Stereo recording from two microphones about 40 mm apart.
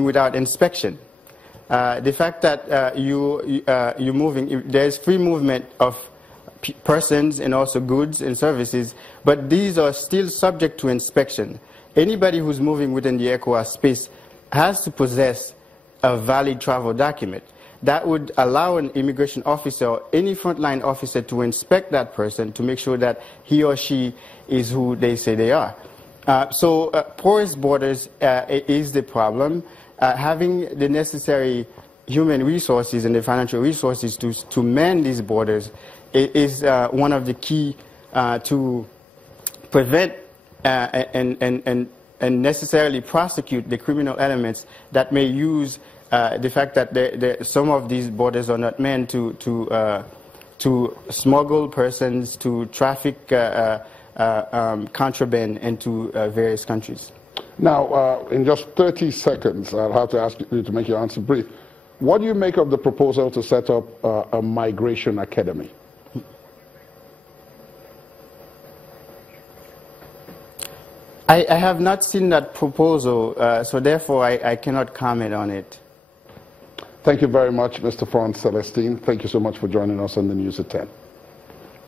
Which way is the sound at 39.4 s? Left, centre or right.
Left.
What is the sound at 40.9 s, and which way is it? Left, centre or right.
Speech, left.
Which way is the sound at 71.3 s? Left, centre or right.
Left.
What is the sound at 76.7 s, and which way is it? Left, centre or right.
Speech, left.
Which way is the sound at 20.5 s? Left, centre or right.
Left.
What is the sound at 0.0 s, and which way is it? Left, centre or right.
Speech, left.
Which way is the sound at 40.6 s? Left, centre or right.
Left.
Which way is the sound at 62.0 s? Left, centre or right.
Left.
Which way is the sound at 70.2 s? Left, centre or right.
Left.